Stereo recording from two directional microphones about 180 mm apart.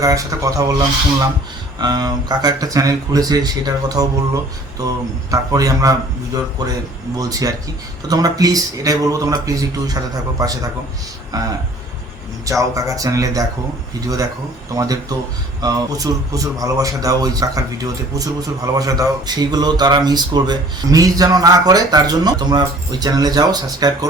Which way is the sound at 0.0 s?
20° right (ahead or behind).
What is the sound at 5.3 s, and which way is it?
A man's voice, 20° right (ahead or behind).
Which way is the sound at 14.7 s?
20° right (ahead or behind).